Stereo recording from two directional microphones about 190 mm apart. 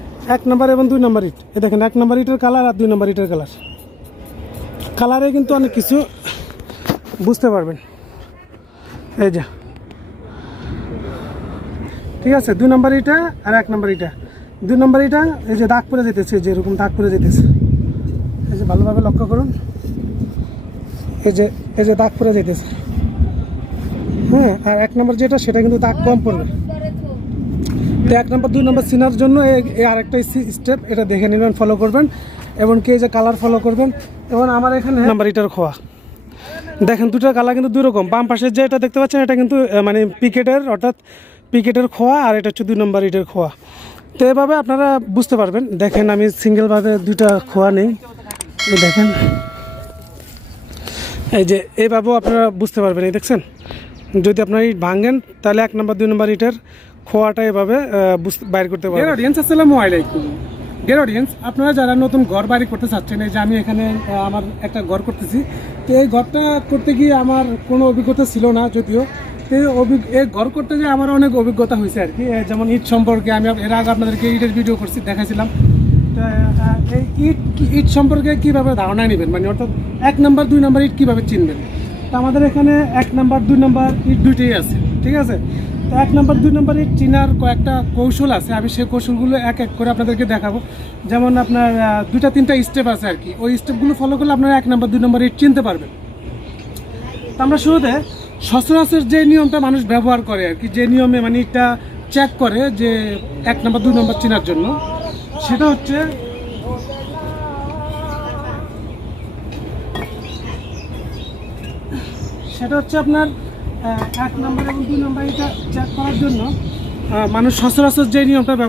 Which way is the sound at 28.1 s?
30° right (ahead or behind).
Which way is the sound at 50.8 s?
20° right (ahead or behind).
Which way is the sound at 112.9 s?
Centre (ahead or behind).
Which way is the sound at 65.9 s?
30° left (ahead or behind).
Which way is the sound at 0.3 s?
20° left (ahead or behind).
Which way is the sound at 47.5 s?
15° right (ahead or behind).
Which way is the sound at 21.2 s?
25° right (ahead or behind).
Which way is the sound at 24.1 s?
30° right (ahead or behind).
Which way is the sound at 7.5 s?
Centre (ahead or behind).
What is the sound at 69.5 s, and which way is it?
Speech, 10° left (ahead or behind).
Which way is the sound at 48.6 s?
Centre (ahead or behind).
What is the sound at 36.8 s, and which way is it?
Speech, 5° right (ahead or behind).